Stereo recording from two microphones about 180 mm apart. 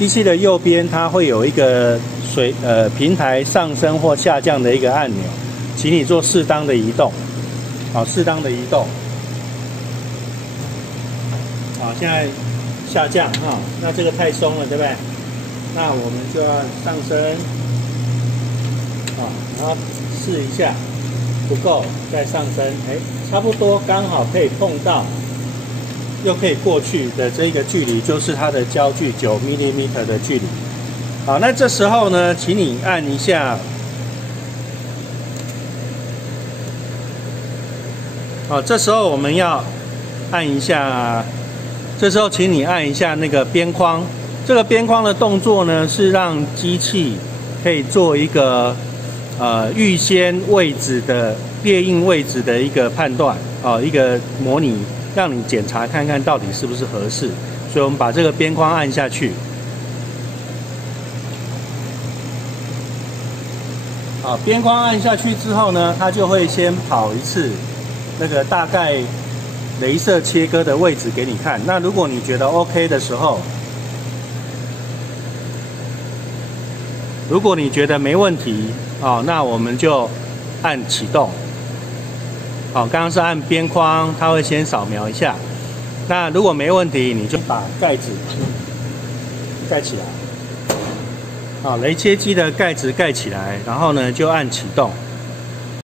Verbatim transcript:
机器的右边它会有一个水呃平台上升或下降的一个按钮，请你做适当的移动，好，适当的移动。好，现在下降哈，那这个太松了，对不对？那我们就要上升，啊，然后试一下，不够再上升，哎，差不多刚好可以碰到。 又可以过去的这个距离，就是它的焦距九 毫米 的距离。好，那这时候呢，请你按一下，好，这时候我们要按一下，这时候请你按一下那个边框。这个边框的动作呢，是让机器可以做一个呃预先位置的列印位置的一个判断，哦，一个模拟。 让你检查看看到底是不是合适，所以我们把这个边框按下去。好，边框按下去之后呢，它就会先跑一次那个大概雷射切割的位置给你看。那如果你觉得 OK 的时候，如果你觉得没问题，哦，那我们就按启动。 好，刚刚是按边框，它会先扫描一下。那如果没问题，你就把盖子盖起来。好，雷切机的盖子盖起来，然后呢就按启动。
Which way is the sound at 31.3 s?
5° left (ahead or behind).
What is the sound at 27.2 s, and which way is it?
Speech, 20° right (ahead or behind).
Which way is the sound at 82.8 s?
Centre (ahead or behind).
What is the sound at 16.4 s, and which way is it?
Speech, 85° right.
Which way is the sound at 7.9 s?
10° right (ahead or behind).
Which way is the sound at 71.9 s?
15° right (ahead or behind).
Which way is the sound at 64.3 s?
30° right (ahead or behind).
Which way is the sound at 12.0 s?
50° right (ahead or behind).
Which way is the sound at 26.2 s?
45° right (ahead or behind).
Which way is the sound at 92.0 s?
10° right (ahead or behind).